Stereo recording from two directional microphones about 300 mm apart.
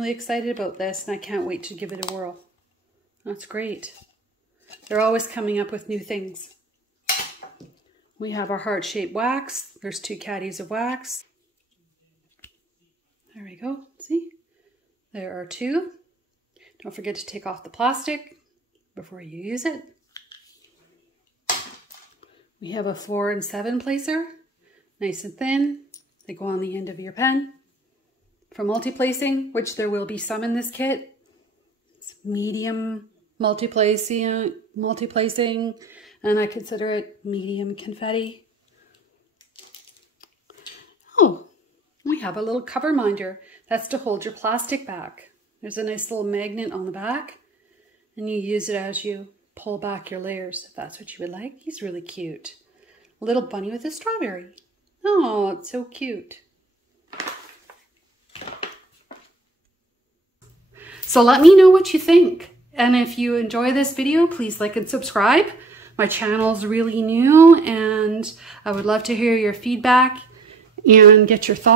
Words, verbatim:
really excited about this, and I can't wait to give it a whirl. That's great. They're always coming up with new things. We have our heart-shaped wax. There's two caddies of wax. There we go. See? There are two. Don't forget to take off the plastic before you use it. We have a four and seven placer. Nice and thin. They go on the end of your pen. For multi-placing, which there will be some in this kit, it's medium multi-placing, multi-placing, and I consider it medium confetti. Oh, we have a little cover minder. That's to hold your plastic back. There's a nice little magnet on the back, and you use it as you pull back your layers, if that's what you would like. He's really cute. A little bunny with a strawberry. Oh, it's so cute. So let me know what you think. And if you enjoy this video, please like and subscribe. My channel's really new and I would love to hear your feedback and get your thoughts.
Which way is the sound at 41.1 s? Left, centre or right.
Left.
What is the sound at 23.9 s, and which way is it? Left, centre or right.
A woman's voice, centre.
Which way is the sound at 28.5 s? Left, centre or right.
Centre.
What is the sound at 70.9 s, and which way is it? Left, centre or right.
A woman's voice, right.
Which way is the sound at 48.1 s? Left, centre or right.
Centre.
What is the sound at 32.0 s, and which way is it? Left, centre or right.
A woman's voice, centre.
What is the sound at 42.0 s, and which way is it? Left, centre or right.
A woman's voice, centre.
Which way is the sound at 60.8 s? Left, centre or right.
Centre.